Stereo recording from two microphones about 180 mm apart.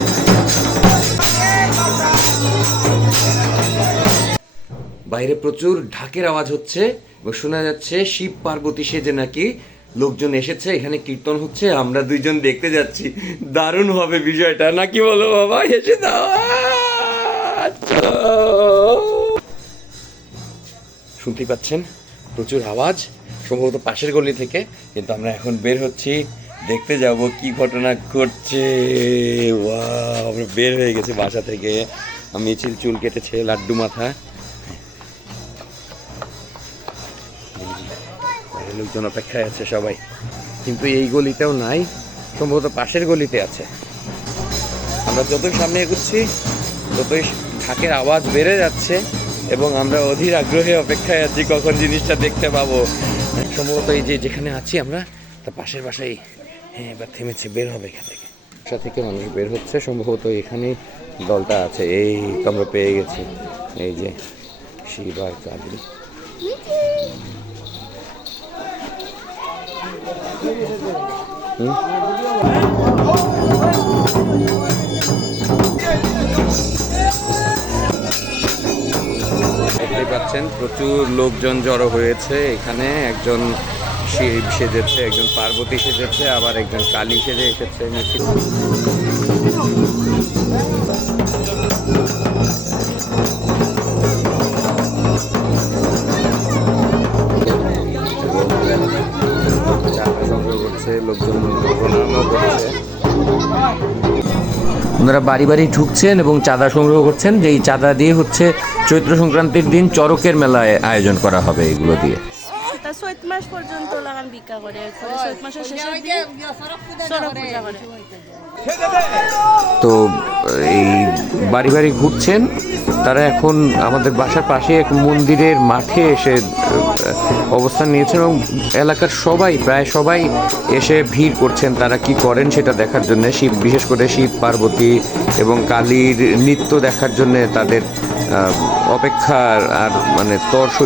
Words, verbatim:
বাইরে প্রচুর ঢাকের আওয়াজ হচ্ছে এবং শোনা যাচ্ছে শিব পার্বতী সেজে নাকি লোকজন এসেছে, এখানে কীর্তন হচ্ছে, আমরা দুইজন দেখতে যাচ্ছি। দারুণ হবে বিষয়টা, নাকি বলো বাবা? এসে দাও। শুনতে পাচ্ছেন প্রচুর আওয়াজ, সম্ভবত পাশের গলি থেকে, কিন্তু আমরা এখন বের হচ্ছি, দেখতে যাব কি ঘটনা ঘটছে। ওয়াও, আমরা বের হয়ে গেছি বাসা থেকে। মিছিল চুল কেটেছে, লাড্ডু মাথা। লোকজন অপেক্ষায় আছে সবাই, কিন্তু এই গলিতেও নাই, সম্ভবত পাশের গলিতে আছে। আমরা যতই সামনে এগুচ্ছি ততই ঢাকের আওয়াজ বেড়ে যাচ্ছে এবং আমরা অধীর আগ্রহে অপেক্ষায় আছি কখন জিনিসটা দেখতে পাবো। সম্ভবত এই যে যেখানে আছি আমরা তার পাশের বাসায়, হ্যাঁ এবার থেমেছে, বের হবে এখান থেকে। বাসা থেকে মানুষ বের হচ্ছে, সম্ভবত এখানেই দলটা আছে। এই তো আমরা পেয়ে গেছি, এই যে শিব আর কালী। দেখতে পাচ্ছেন প্রচুর লোকজন জড়ো হয়েছে এখানে। একজন শিব সেজেছে, একজন পার্বতী সেজেছে, আবার একজন কালী সেজে এসেছে। লোকজন ওনারা বাড়ি বাড়ি ঢুকছেন এবং চাঁদা সংগ্রহ করছেন, যে এই চাঁদা দিয়ে হচ্ছে চৈত্র সংক্রান্তির দিন চরকের মেলায় আয়োজন করা হবে। এগুলো দিয়ে চৈত মাস পর্যন্ত লাগান বিক্রি করে, চৈত মাসের শেষের দিন চরক পূজা করে। তো এই বাড়ি বাড়ি ঘুরছেন তারা। এখন আমাদের বাসার পাশে এক মন্দিরের মাঠে এসে অবস্থান নিয়েছেন এবং এলাকার সবাই, প্রায় সবাই এসে ভিড় করছেন তারা কি করেন সেটা দেখার জন্য। শিব, বিশেষ করে শিব পার্বতী এবং কালীর নৃত্য দেখার জন্য তাদের অপেক্ষার আর মানে তর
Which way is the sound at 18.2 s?
20° left (ahead or behind).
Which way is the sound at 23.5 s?
5° left (ahead or behind).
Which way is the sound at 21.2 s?
5° left (ahead or behind).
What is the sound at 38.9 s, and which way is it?
Speech, 10° left (ahead or behind).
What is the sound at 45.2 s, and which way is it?
Speech, 15° left (ahead or behind).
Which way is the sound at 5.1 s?
5° left (ahead or behind).